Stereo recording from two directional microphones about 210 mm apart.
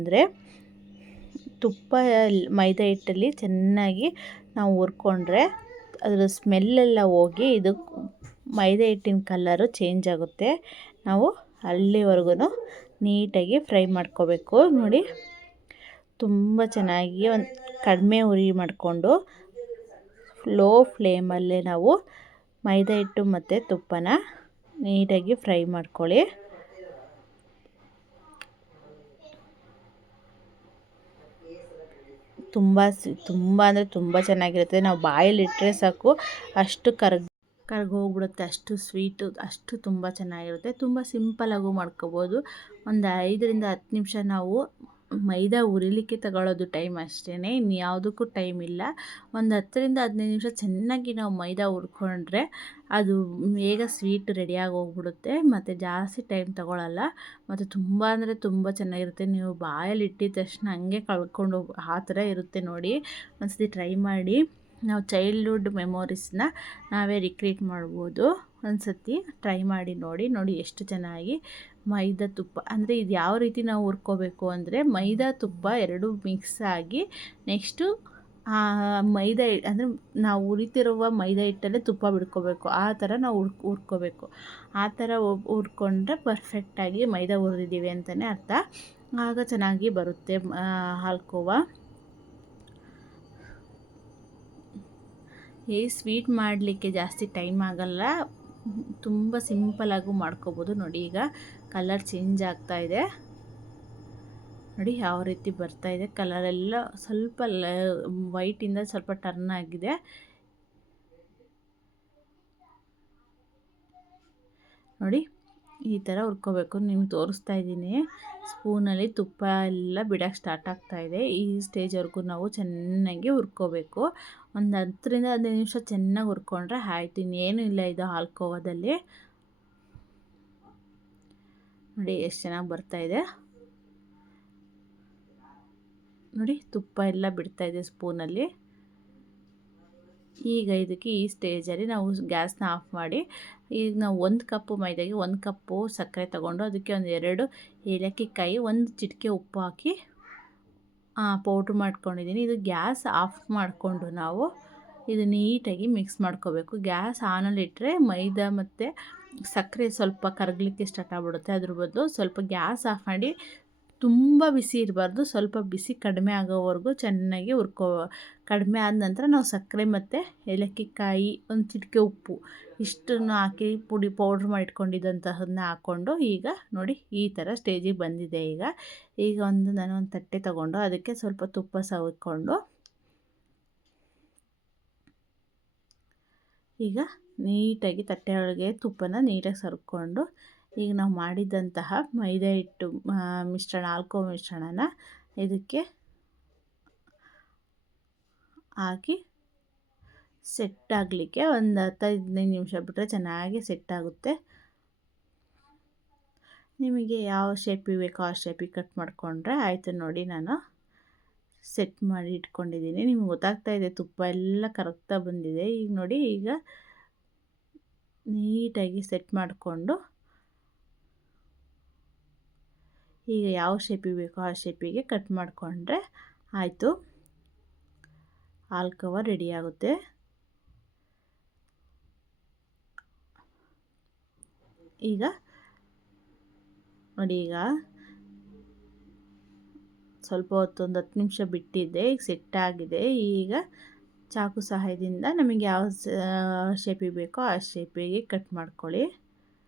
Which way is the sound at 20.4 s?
5° right (ahead or behind).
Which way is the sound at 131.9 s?
10° right (ahead or behind).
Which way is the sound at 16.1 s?
Centre (ahead or behind).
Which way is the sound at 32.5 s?
5° right (ahead or behind).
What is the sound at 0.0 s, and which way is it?
A woman's voice, centre (ahead or behind).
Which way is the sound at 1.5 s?
Centre (ahead or behind).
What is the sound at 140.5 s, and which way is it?
A woman's voice, 10° right (ahead or behind).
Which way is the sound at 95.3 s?
10° right (ahead or behind).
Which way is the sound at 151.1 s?
10° right (ahead or behind).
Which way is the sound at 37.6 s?
10° right (ahead or behind).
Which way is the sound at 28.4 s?
Centre (ahead or behind).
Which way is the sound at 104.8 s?
10° right (ahead or behind).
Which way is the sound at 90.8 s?
20° right (ahead or behind).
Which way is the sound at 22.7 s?
5° right (ahead or behind).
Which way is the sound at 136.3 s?
5° right (ahead or behind).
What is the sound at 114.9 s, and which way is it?
A woman's voice, 10° right (ahead or behind).